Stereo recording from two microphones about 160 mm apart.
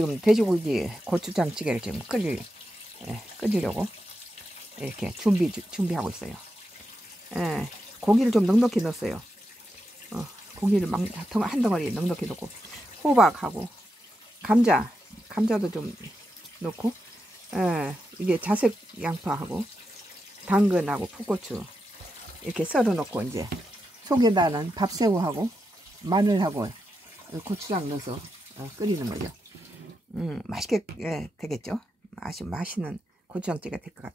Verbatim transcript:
지금 돼지고기 고추장찌개를 지금 끓일, 예, 끓이려고 이렇게 준비, 준비하고 있어요. 예, 고기를 좀 넉넉히 넣었어요. 어, 고기를 막 한 덩어리 넉넉히 넣고, 호박하고, 감자, 감자도 좀 넣고, 예, 이게 자색 양파하고, 당근하고, 풋고추, 이렇게 썰어 놓고, 이제, 속에다는 밥새우하고, 마늘하고, 고추장 넣어서 어, 끓이는 거죠. 음, 맛있게 예, 되겠죠. 아주 맛있는 고추장찌개가 될 것 같아요.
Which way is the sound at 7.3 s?
Centre (ahead or behind).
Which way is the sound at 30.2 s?
Centre (ahead or behind).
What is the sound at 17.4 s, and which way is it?
Speech, 5° right (ahead or behind).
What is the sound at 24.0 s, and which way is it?
Speech, 25° right (ahead or behind).